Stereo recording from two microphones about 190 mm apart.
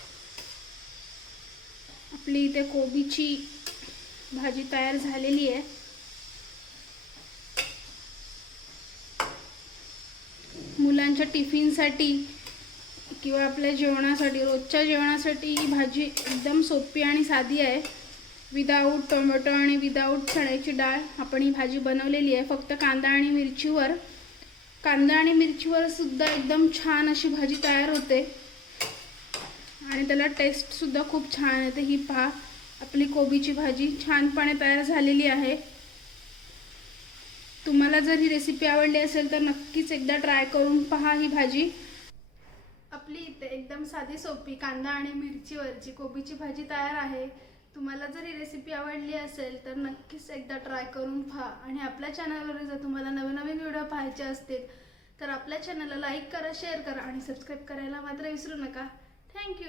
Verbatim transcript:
आपली इथे कोबीची भाजी तयार झालेली आहे. मुलांच्या टिफिनसाठी किंवा आपल्या जेवणासाठी, रोजच्या जेवणासाठी ही भाजी एकदम सोपी आणि साधी आहे. विदाऊट टोमॅटो आणि विदाऊट चण्याची डाळ आपण ही भाजी बनवलेली आहे. फक्त कांदा आणि मिरचीवर कांदा आणि मिरचीवर सुद्धा एकदम छान अशी भाजी तयार होते आणि त्याला टेस्ट सुद्धा खूप छान येते. ही पहा, आपली कोबीची भाजी छानपणे तयार झालेली आहे. तुम्हाला जर ही रेसिपी आवडली असेल तर नक्कीच एकदा ट्राय करून पहा ही भाजी. आपली इथे एकदम साधी सोपी कांदा आणि मिरचीवरची कोबीची भाजी तयार आहे. तुम्हाला जर ही रेसिपी आवडली असेल तर नक्कीच एकदा ट्राय करून पहा. आणि आपल्या चॅनलवर जर तुम्हाला नवीन नवीन व्हिडिओ पाहायचे असतील तर आपल्या चॅनलला लाईक करा, शेअर करा आणि सबस्क्राईब करायला मात्र विसरू नका. थँक्यू.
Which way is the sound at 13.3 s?
55° left (ahead or behind).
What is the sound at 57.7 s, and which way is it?
A woman's voice, centre (ahead or behind).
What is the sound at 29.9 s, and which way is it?
A woman's voice, 55° left (ahead or behind).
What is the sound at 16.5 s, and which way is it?
Speech, 50° left (ahead or behind).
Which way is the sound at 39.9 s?
55° left (ahead or behind).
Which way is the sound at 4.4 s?
55° left (ahead or behind).